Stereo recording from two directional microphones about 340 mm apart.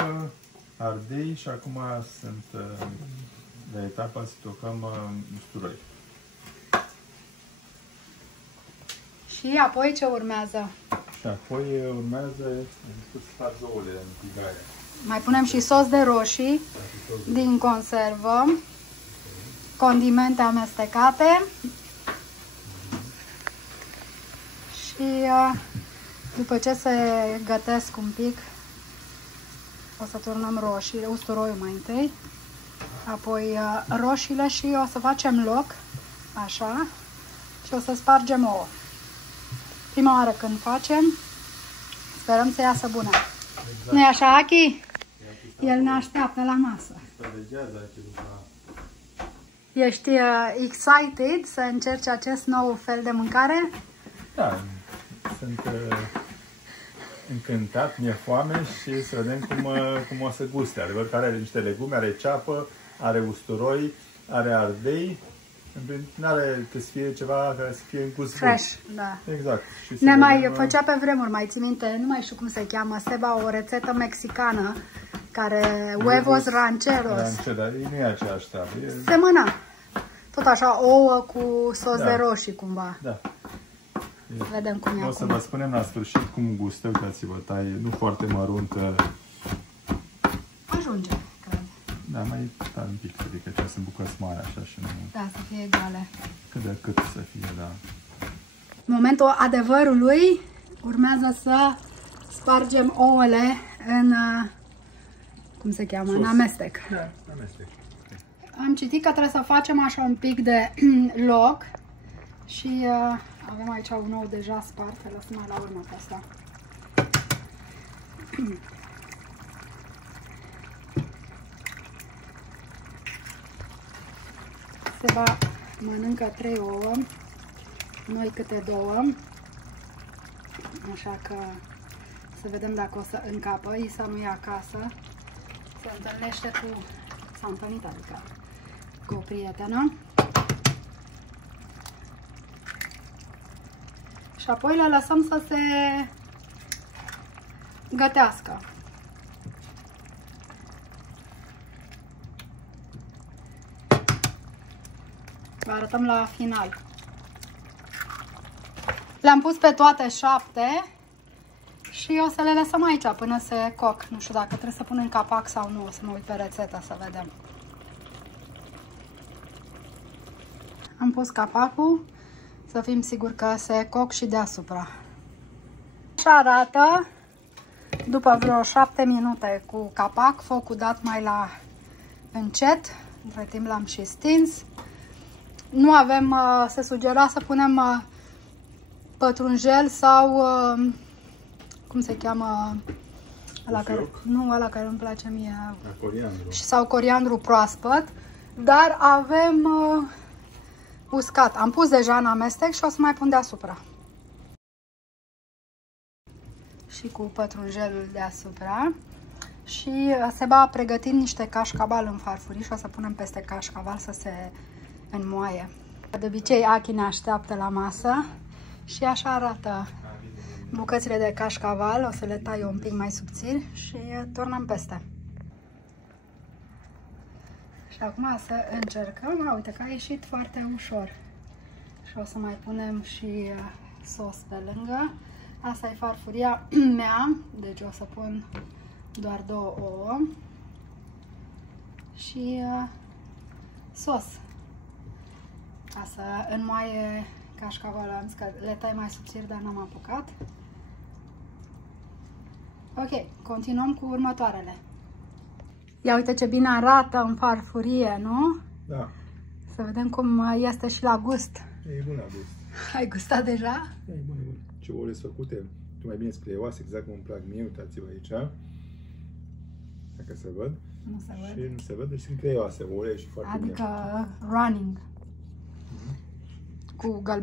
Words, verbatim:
ardei și acum sunt la etapa să tocăm usturoi. Și apoi ce urmează? Și apoi urmează să fac ouăle în tigare. Mai punem și sos de roșii din conservă, condimente amestecate și după ce se gătesc un pic o să turnăm roșiile, usturoiul mai întâi, apoi roșiile și o să facem loc, așa, și o să spargem ouă. Prima oară când facem, sperăm să iasă bună. Exact. Nu-i așa, Achi? El ne așteaptă la masă. Ești uh, excited să încerci acest nou fel de mâncare? Da, sunt uh, încântat, mi-e foame și să vedem cum, uh, cum o să guste. Adevăr că are niște legume, are ceapă, are usturoi, are ardei. Nu are că să fie ceva care să fie în gust fresh, bun. Da. Exact. Și ne mai vedem... făcea pe vremuri, mai ții minte, nu mai știu cum se cheamă, Seba, o rețetă mexicană care huevos rancheros. Ranche, dar nu e aceeași treabă. E... Semăna. Tot așa, ouă cu sos da. de roșii cumva. Da. E... Vedem cum e. O să acum. Vă spunem la sfârșit cum gustă, uitați-vă, tai, nu foarte măruntă. Ajunge. Da, mai tare un pic, adică trebuie să bucăți mari așa și nu... Da, să fie egale. Cât de cât să fie, da. Momentul adevărului urmează să spargem ouăle în... Cum se cheamă? Sos. În amestec. Da, amestec. Am citit că trebuie să facem așa un pic de loc și uh, avem aici un ou deja spart, îl lăsăm mai la urmă pe asta. Seba mănâncă trei ouă, noi câte două, așa că să vedem dacă o să încapă. Isa nu e acasă, se întâlnește cu, s-a întâlnit adică, cu o prietenă. Și apoi le lăsăm să se gătească. Vă arătăm la final. Le-am pus pe toate șapte și o să le lăsăm aici până se coc. Nu știu dacă trebuie să punem capac sau nu, o să mă uit pe rețetă să vedem. Am pus capacul să fim siguri că se coc și deasupra. Așa arată după vreo șapte minute cu capac, focul dat mai la încet, între timp l-am și stins. Nu avem, se sugera să punem pătrunjel sau, cum se cheamă, ăla care, nu ăla care îmi place mie, coriandru. Sau coriandru proaspăt, dar avem uscat. Am pus deja în amestec și o să mai pun deasupra. Și cu pătrunjelul deasupra. Și Seba pregătim niște cașcaval în farfurii și o să punem peste cașcaval să se înmoaie. De obicei, Achi ne așteaptă la masă și așa arată bucățile de cașcaval. O să le tai un pic mai subțiri și turnăm peste. Și acum să încercăm. A, uite că a ieșit foarte ușor. Și o să mai punem și sos pe lângă. Asta e farfuria mea, deci o să pun doar două ouă și sos. Ca să înmoaie cașcavalul. Am zis că le tai mai subțiri, dar n-am apucat. Ok, continuăm cu următoarele. Ia uite ce bine arată în farfurie, nu? Da. Să vedem cum este și la gust. E bun la gust. Ai gustat deja? Da, e bun, e bun. Ce ouăle sunt făcute, tu mai bine scleioase, exact cum îmi plac mie, uitați-vă aici. Dacă se văd. Nu se văd. Și nu se văd, deci sunt creioase, ouăle și foarte adică bine. Adică running. Mm-hmm. Cu galben.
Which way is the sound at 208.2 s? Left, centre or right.
Centre.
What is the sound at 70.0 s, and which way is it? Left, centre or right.
A woman's voice, centre.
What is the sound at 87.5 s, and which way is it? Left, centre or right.
A woman's voice, centre.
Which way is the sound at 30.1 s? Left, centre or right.
Centre.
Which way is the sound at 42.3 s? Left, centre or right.
Centre.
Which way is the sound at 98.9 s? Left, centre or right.
Centre.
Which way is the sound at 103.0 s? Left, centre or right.
Centre.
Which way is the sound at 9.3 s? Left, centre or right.
Centre.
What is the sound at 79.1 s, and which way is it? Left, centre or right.
A woman's voice, centre.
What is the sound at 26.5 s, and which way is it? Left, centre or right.
Speech, centre.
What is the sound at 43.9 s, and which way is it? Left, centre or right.
Speech, centre.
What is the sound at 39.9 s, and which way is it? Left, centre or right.
Speech, centre.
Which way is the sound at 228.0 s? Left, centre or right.
Right.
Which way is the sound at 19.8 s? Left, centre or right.
Centre.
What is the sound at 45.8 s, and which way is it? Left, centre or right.
Speech, centre.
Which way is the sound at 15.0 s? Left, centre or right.
Centre.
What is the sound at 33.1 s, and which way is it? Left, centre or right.
Speech, centre.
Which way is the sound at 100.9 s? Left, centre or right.
Centre.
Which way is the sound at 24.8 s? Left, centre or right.
Centre.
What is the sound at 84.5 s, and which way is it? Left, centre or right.
A woman's voice, centre.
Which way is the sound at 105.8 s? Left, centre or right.
Centre.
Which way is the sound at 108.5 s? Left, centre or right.
Right.